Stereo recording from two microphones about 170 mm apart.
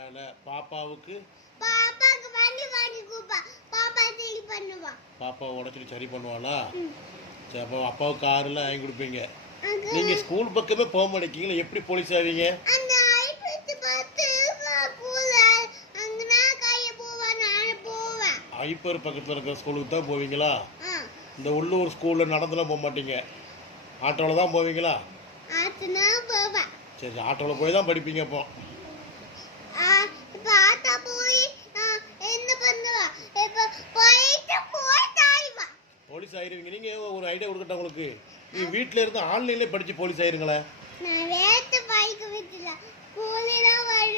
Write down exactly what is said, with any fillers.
பாப்பாவுக்கு பாப்பாக்கு வண்டி வாங்கி கொடுப்பா. பாப்பா சரி பண்ணுவா. பாப்பா உடைச்சிட்டு சரி பண்ணுவாளா? சரி, அப்போ அப்பாவுக்கு கார் எல்லாம் வாங்கி கொடுப்பீங்க. நீங்க ஸ்கூல் பக்கமே போக மாட்டேங்கீங்களா? எப்படி போலீஸ் ஆவீங்க? அந்த ஐபிஎஸ் பார்த்து போல அங்கனா கைய போவா. நான் போவேன். ஐபர் பக்கத்துல இருக்க ஸ்கூலுக்கு தான் போவீங்களா? இந்த உள்ளூர் ஸ்கூல்ல நடந்துலாம் போக மாட்டீங்க. ஆட்டோல தான் போவீங்களா? ஆட்டோல போவேன். சரி, ஆட்டோல போய் தான் படிப்பீங்க. அப்போ பாத்தா போய் என்ன பண்ணுவா? இப்ப போயிட்டு போய் தாய்வா. போலீஸ் ஆயிருவீங்க. நீங்க ஒரு ஐடியா கொடுக்கட்டா உங்களுக்கு? நீ வீட்ல இருந்து ஆன்லைன்ல படிச்சு போலீஸ் ஆயிருங்களே. நான் வேற பைக் விட்டுல ஸ்கூல்ல தான்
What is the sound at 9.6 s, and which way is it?
A child's voice, 20° left (ahead or behind).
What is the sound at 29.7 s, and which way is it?
Babbling, 20° left (ahead or behind).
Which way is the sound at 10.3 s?
40° left (ahead or behind).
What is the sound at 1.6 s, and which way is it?
Child singing, 20° left (ahead or behind).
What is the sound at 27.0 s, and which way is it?
A man's voice, 40° left (ahead or behind).